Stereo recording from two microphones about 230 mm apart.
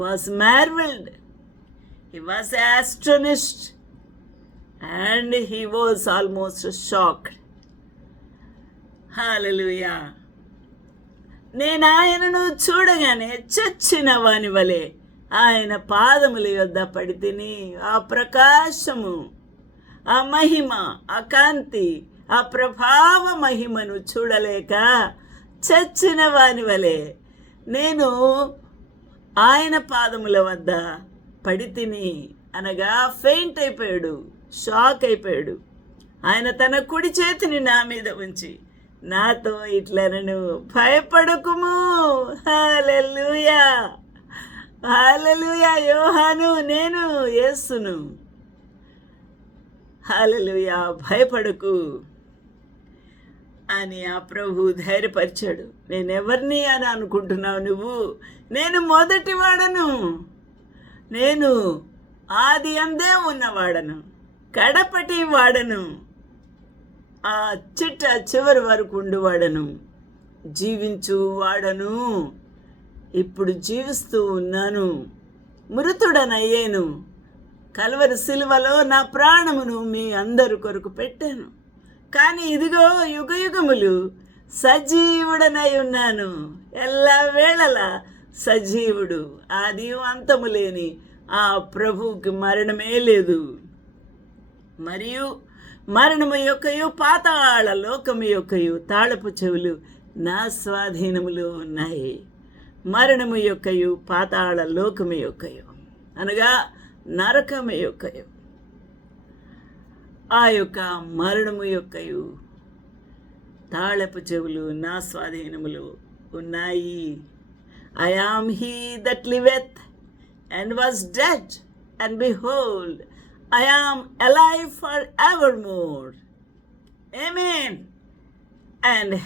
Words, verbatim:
was marveled. He was astonished. And he was almost shocked. Hallelujah. నేను ఆయనను చూడగానే చచ్చిన వాని వలె ఆయన పాదముల యొద్ద పడి తిని, ఆ ప్రకాశము, ఆ మహిమ, ఆ కాంతి, ఆ ప్రభావ మహిమను చూడలేక చచ్చిన వాని వలె నేను ఆయన పాదముల వద్ద పడి తిని అనగా ఫెయింట్ అయిపోయాడు, షాక్ అయిపోయాడు. ఆయన తన కుడి చేతిని నా మీద ఉంచి నాతో ఇట్లనను, భయపడకుము. హల్లెలూయా, హల్లెలూయా. యోహాను నేను యేసును. హల్లెలూయా, భయపడకు అని ఆ ప్రభు ధైర్యపరిచాడు. నేనెవరిని అని అనుకుంటున్నావు నువ్వు? నేను మొదటివాడను, నేను ఆది అందే ఉన్నవాడను, కడపటి వాడను, ఆ చిట్ట చివరి వరకు ఉండువాడను, జీవించు వాడను. ఇప్పుడు జీవిస్తూ ఉన్నాను, మృతుడనయ్యాను. కల్వరి సిలువలో నా ప్రాణమును మీ అందరి కొరకు పెట్టాను. కానీ ఇదిగో యుగ యుగములు సజీవుడనై ఉన్నాను. ఎల్లా వేళలా సజీవుడు, ఆది అంతము లేని ఆ ప్రభువుకి మరణమే లేదు. మరియు మరణము యొక్కయు పాతాళ లోకము యొక్కయు తాళపు చెవులు నా స్వాధీనములో ఉన్నాయి. మరణము యొక్కయు పాతాళ లోకము యొక్కయు అనగా నరకము యొక్కయు, ఆ యొక్క మరణము యొక్కయు తాళపు చెవులు నా స్వాధీనములో ఉన్నాయి. I am he that liveth and was dead, and behold, I am alive forevermore. Amen. And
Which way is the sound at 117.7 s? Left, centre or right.
Centre.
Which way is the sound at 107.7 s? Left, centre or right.
Centre.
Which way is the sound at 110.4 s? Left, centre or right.
Centre.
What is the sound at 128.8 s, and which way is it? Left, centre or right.
A woman's voice, centre.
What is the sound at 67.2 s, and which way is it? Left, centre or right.
A woman's voice, centre.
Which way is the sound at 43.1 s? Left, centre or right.
Centre.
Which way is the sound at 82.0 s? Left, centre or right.
Left.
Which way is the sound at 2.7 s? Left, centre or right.
Centre.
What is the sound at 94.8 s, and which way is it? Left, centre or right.
A woman's voice, centre.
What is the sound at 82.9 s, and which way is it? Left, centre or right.
A woman's voice, centre.